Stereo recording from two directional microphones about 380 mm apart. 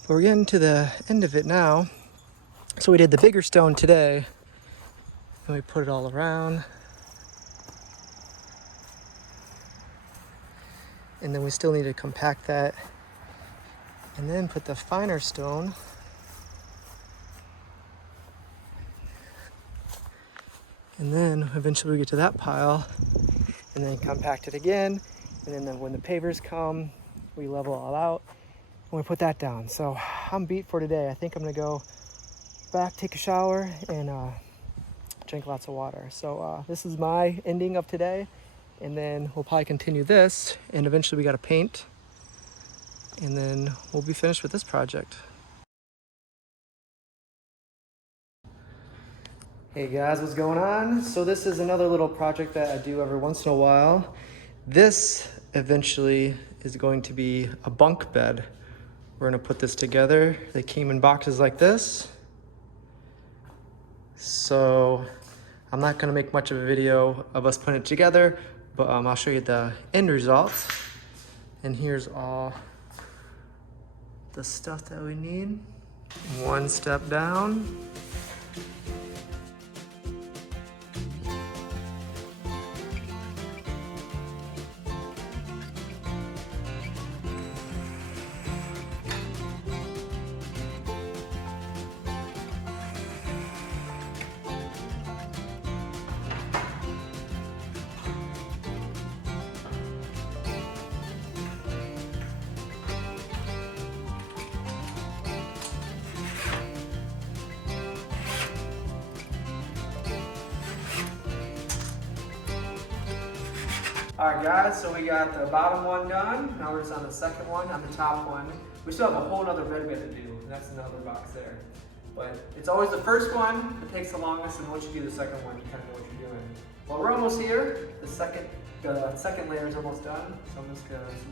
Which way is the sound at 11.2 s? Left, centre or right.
Centre.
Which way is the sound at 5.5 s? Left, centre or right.
Right.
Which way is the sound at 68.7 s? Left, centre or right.
Centre.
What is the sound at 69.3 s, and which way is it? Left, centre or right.
A man's voice, right.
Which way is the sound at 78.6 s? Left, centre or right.
Centre.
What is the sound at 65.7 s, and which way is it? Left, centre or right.
Speech, centre.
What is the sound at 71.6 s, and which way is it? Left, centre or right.
Speech, centre.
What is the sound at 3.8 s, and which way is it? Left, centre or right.
Speech, centre.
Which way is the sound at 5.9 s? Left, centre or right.
Centre.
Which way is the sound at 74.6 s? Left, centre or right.
Centre.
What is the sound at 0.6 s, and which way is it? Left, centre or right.
Speech, centre.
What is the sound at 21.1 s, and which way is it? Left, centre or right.
Speech, right.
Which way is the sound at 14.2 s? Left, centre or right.
Centre.